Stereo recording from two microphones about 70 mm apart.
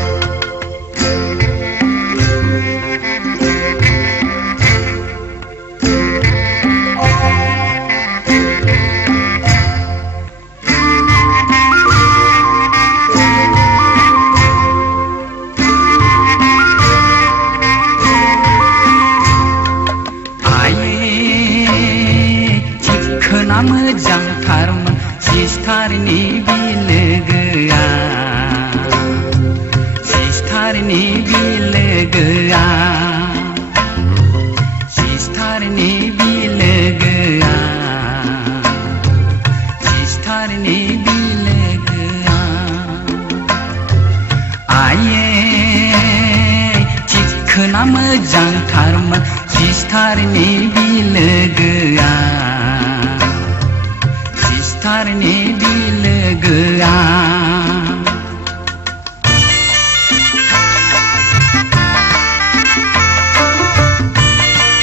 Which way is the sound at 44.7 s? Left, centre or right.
Left.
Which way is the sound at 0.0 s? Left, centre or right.
Left.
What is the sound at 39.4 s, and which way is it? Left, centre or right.
Music, left.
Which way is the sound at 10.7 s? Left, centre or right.
Left.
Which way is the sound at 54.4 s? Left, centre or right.
Left.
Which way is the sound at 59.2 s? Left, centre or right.
Left.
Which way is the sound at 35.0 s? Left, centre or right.
Left.